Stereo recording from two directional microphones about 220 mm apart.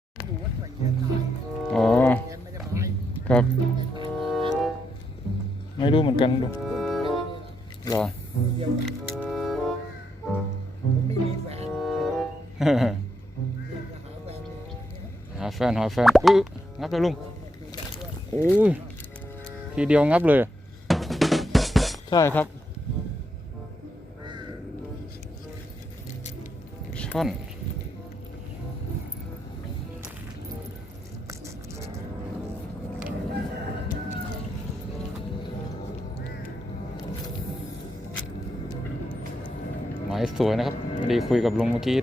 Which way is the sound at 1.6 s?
Centre (ahead or behind).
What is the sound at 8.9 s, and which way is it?
Music, centre (ahead or behind).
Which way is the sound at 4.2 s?
Centre (ahead or behind).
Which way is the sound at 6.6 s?
Centre (ahead or behind).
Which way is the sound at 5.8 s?
25° left (ahead or behind).